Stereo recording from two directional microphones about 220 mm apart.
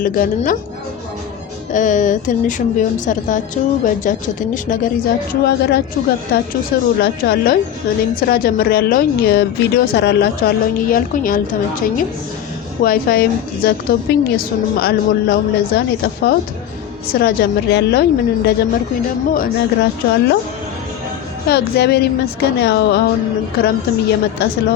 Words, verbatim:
ልገንና ትንሽም ቢሆን ሰርታችሁ በእጃችሁ ትንሽ ነገር ይዛችሁ ሀገራችሁ ገብታችሁ ስሩ እላችኋለሁ። እኔም ስራ ጀምሬያለሁኝ ቪዲዮ ሰራላችኋለሁኝ እያልኩኝ አልተመቸኝም። ዋይፋይም ዘግቶብኝ እሱንም አልሞላውም። ለዛ ነው የጠፋሁት። ስራ ጀምሬያለሁኝ። ምን እንደጀመርኩኝ ደግሞ እነግራችኋለሁ። ያው እግዚአብሔር ይመስገን። ያው አሁን ክረምትም እየመጣ ስለ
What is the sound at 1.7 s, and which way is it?
Speech, 35° left (ahead or behind).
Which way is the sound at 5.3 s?
50° left (ahead or behind).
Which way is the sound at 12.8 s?
40° left (ahead or behind).